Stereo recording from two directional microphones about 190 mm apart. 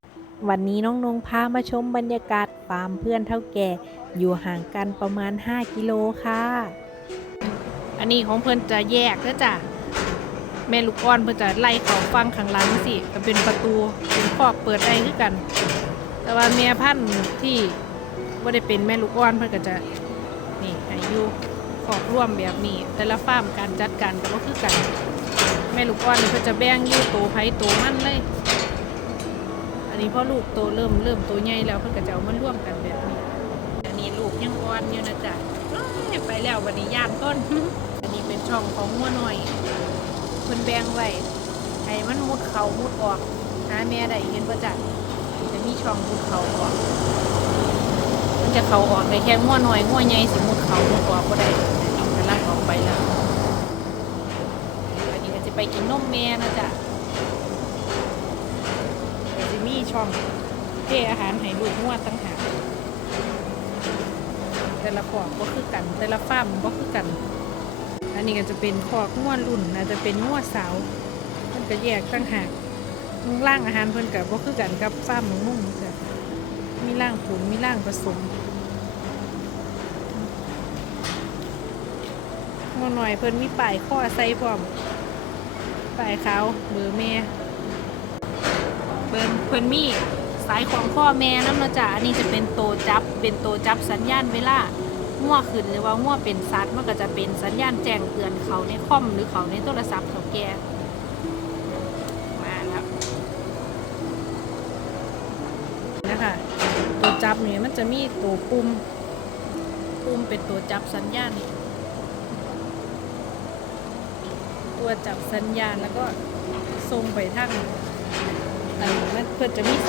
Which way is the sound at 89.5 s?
Centre (ahead or behind).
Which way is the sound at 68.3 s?
10° left (ahead or behind).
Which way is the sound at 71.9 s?
5° left (ahead or behind).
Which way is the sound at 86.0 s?
15° left (ahead or behind).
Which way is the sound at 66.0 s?
15° left (ahead or behind).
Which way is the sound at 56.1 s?
Centre (ahead or behind).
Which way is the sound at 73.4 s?
5° left (ahead or behind).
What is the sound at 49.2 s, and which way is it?
Speech, 5° left (ahead or behind).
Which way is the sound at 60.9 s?
5° left (ahead or behind).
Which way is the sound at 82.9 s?
15° left (ahead or behind).